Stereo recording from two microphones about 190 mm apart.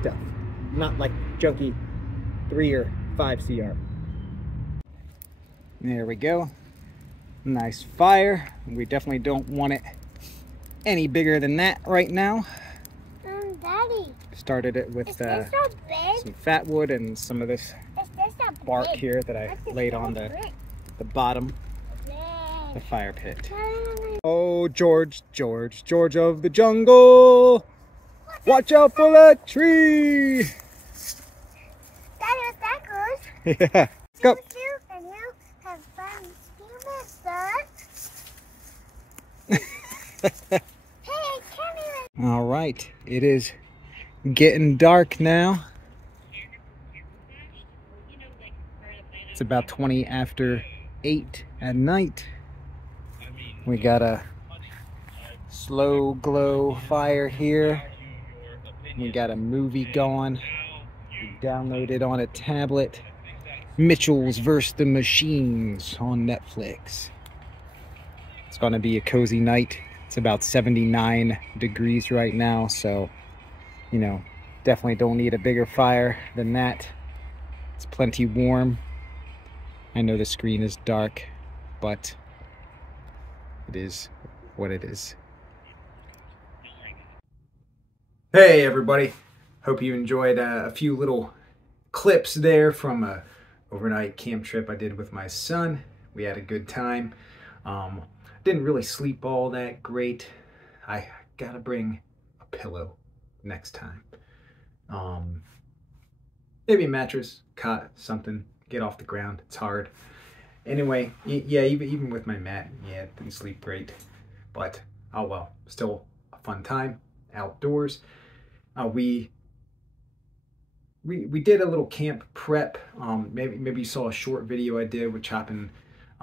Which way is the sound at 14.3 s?
Centre (ahead or behind).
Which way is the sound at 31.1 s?
Centre (ahead or behind).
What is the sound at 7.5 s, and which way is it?
Speech, centre (ahead or behind).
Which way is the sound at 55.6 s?
5° left (ahead or behind).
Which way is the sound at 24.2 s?
5° left (ahead or behind).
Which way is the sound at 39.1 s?
5° left (ahead or behind).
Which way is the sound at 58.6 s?
20° left (ahead or behind).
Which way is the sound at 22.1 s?
65° right (ahead or behind).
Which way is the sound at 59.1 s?
5° left (ahead or behind).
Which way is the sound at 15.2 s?
60° right (ahead or behind).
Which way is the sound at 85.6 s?
25° left (ahead or behind).